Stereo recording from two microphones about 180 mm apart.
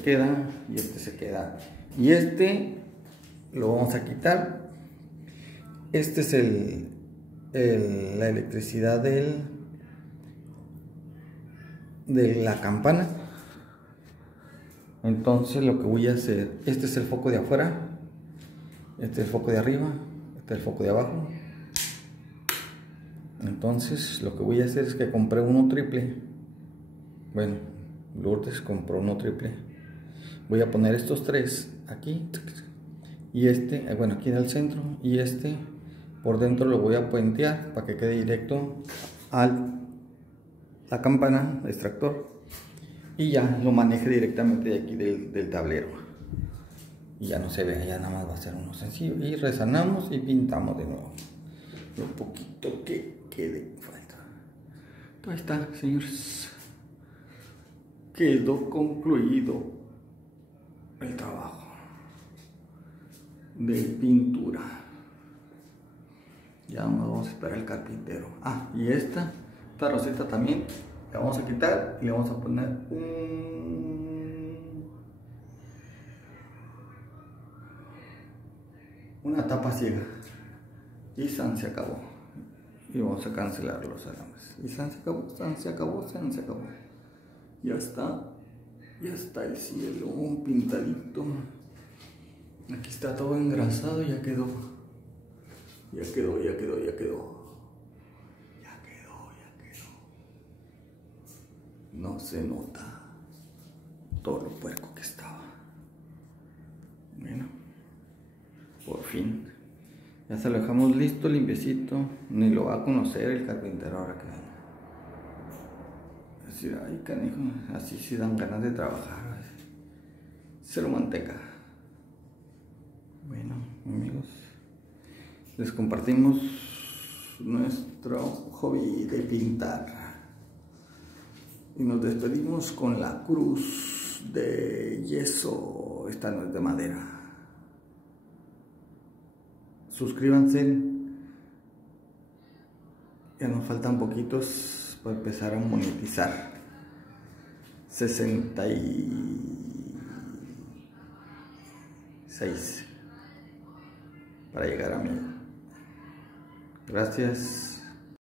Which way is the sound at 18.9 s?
20° right (ahead or behind).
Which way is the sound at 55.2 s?
Centre (ahead or behind).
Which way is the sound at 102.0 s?
Centre (ahead or behind).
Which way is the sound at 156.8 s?
15° left (ahead or behind).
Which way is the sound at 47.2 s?
25° right (ahead or behind).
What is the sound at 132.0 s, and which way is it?
Speech, 15° left (ahead or behind).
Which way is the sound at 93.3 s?
Centre (ahead or behind).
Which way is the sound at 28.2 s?
25° right (ahead or behind).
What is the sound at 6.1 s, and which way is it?
Speech, 15° right (ahead or behind).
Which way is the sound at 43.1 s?
25° right (ahead or behind).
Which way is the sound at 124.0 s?
15° right (ahead or behind).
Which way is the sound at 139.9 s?
10° left (ahead or behind).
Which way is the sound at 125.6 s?
5° right (ahead or behind).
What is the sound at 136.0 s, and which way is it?
Speech, 10° left (ahead or behind).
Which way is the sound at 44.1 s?
Centre (ahead or behind).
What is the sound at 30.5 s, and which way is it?
Speech, 25° right (ahead or behind).